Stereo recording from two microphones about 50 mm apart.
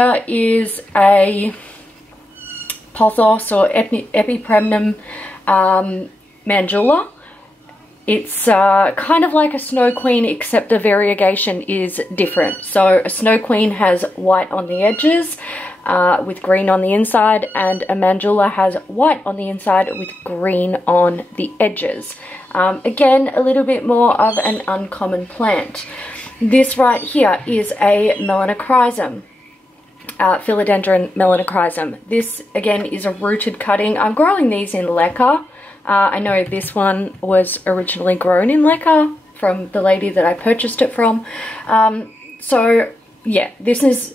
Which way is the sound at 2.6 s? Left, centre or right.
Left.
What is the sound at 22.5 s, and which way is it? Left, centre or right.
Speech, left.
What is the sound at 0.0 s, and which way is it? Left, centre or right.
A woman's voice, left.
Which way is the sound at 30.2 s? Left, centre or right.
Left.